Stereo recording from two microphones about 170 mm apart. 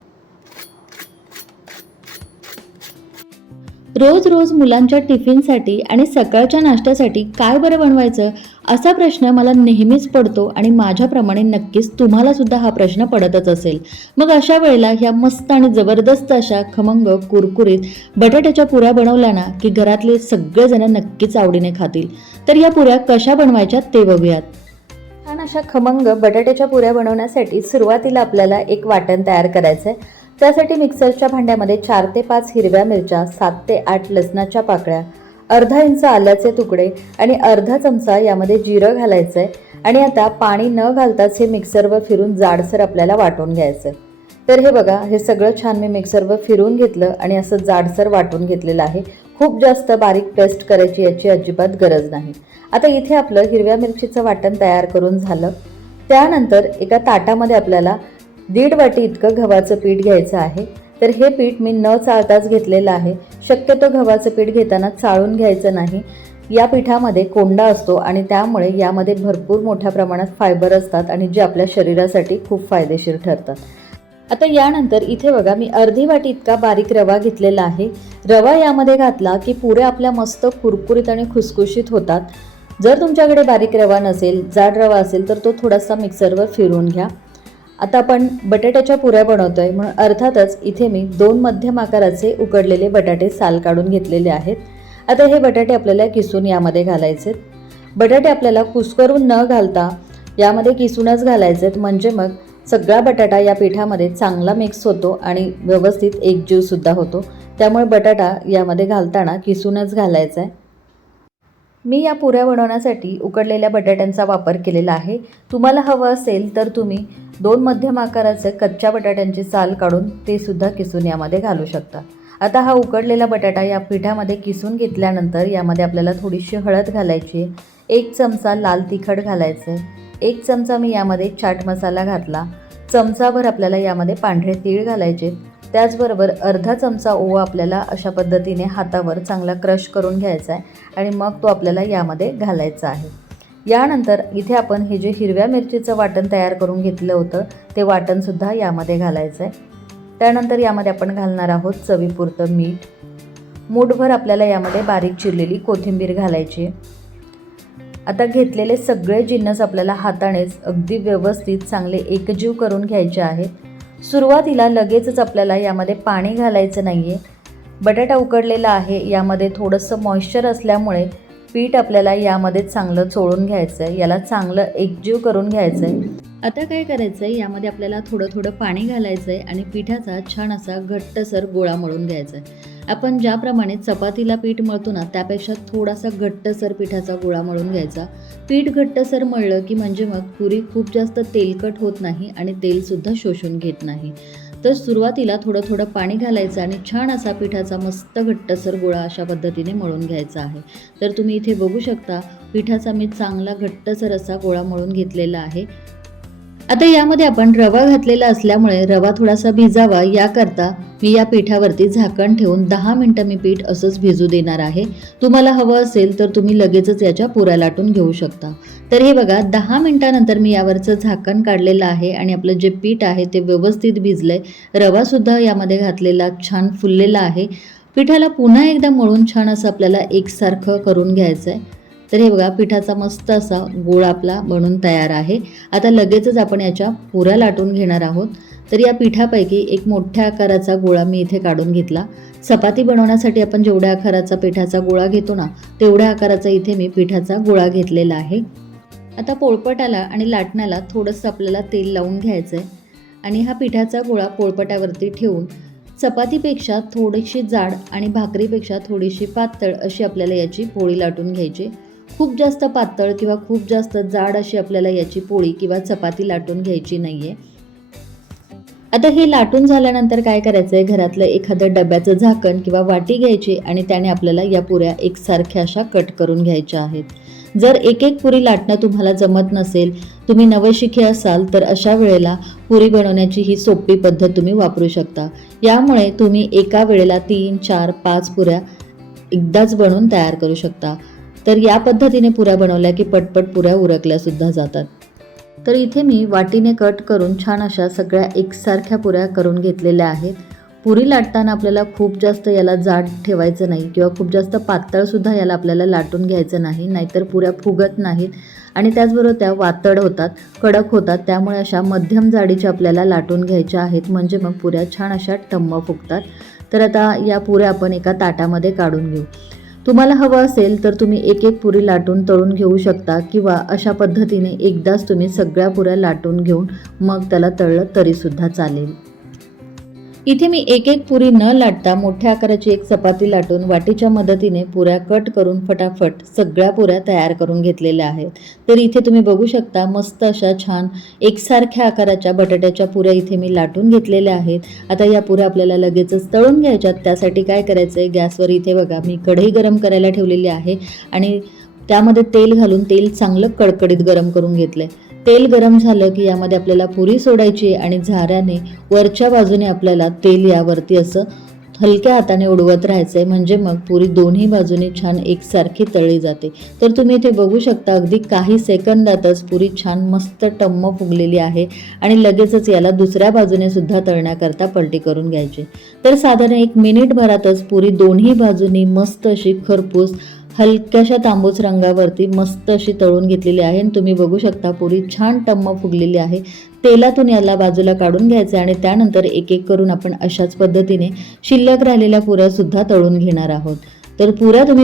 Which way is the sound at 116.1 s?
10° right (ahead or behind).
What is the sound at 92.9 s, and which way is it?
A woman's voice, 20° right (ahead or behind).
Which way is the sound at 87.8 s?
20° right (ahead or behind).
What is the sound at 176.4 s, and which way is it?
Speech, 45° right (ahead or behind).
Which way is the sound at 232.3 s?
45° right (ahead or behind).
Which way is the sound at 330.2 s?
40° right (ahead or behind).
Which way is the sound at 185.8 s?
40° right (ahead or behind).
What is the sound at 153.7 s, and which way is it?
A woman's voice, 10° right (ahead or behind).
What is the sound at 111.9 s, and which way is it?
A woman's voice, 15° right (ahead or behind).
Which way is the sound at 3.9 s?
40° right (ahead or behind).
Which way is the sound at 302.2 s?
20° right (ahead or behind).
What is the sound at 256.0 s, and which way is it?
A woman's voice, 45° right (ahead or behind).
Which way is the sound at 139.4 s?
15° right (ahead or behind).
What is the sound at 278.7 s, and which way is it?
A woman's voice, 40° right (ahead or behind).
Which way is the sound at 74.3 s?
30° right (ahead or behind).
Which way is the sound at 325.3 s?
15° right (ahead or behind).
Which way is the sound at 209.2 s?
45° right (ahead or behind).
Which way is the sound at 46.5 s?
15° right (ahead or behind).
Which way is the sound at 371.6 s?
40° right (ahead or behind).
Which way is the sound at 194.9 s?
40° right (ahead or behind).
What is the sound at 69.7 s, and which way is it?
A woman's voice, 15° right (ahead or behind).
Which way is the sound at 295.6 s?
20° right (ahead or behind).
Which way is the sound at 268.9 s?
40° right (ahead or behind).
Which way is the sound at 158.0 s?
10° right (ahead or behind).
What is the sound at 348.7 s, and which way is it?
A woman's voice, 40° right (ahead or behind).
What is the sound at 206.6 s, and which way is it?
A woman's voice, 45° right (ahead or behind).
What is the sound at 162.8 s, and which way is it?
A woman's voice, 10° right (ahead or behind).